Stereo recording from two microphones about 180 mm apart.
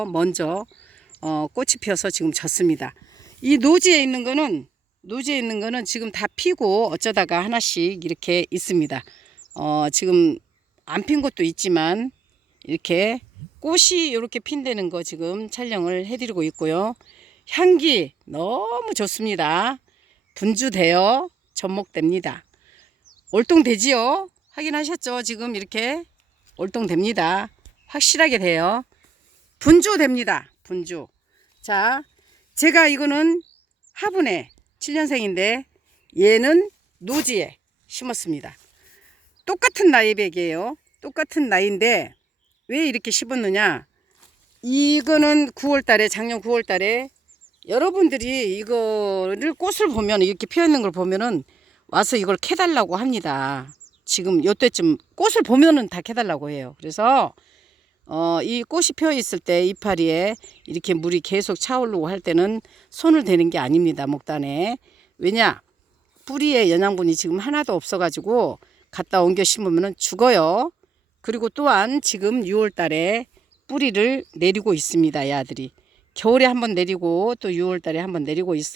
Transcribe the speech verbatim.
먼저 어, 꽃이 피어서 지금 졌습니다. 이 노지에 있는 거는 노지에 있는 거는 지금 다 피고 어쩌다가 하나씩 이렇게 있습니다. 어, 지금 안 핀 것도 있지만 이렇게 꽃이 이렇게 핀다는 거 지금 촬영을 해드리고 있고요. 향기 너무 좋습니다. 분주되어 접목됩니다. 올동되지요? 확인하셨죠? 지금 이렇게 올동됩니다. 확실하게 돼요. 분주됩니다. 분주. 자, 제가 이거는 화분에 칠 년생인데 얘는 노지에 심었습니다. 똑같은 나이백이에요. 똑같은 나이인데 왜 이렇게 심었느냐, 이거는 구월 달에 작년 구월 달에 여러분들이 이거를 꽃을 보면 이렇게 피어있는 걸 보면은 와서 이걸 캐달라고 합니다. 지금 요때쯤 꽃을 보면은 다 캐달라고 해요. 그래서 어, 이 꽃이 피어 있을 때 이파리에 이렇게 물이 계속 차오르고 할 때는 손을 대는 게 아닙니다. 목단에. 왜냐, 뿌리에 영양분이 지금 하나도 없어 가지고 갖다 옮겨 심으면 죽어요. 그리고 또한 지금 유월 달에 뿌리를 내리고 있습니다. 이 아들이 겨울에 한번 내리고 또 유월 달에 한번 내리고 있어.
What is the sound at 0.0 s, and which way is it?
Speech, 5° left (ahead or behind).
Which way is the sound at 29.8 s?
5° left (ahead or behind).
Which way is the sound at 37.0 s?
10° right (ahead or behind).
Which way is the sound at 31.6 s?
25° left (ahead or behind).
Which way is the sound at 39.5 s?
5° left (ahead or behind).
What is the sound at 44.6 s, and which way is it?
Speech, 25° left (ahead or behind).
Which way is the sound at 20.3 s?
10° right (ahead or behind).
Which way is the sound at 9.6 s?
15° right (ahead or behind).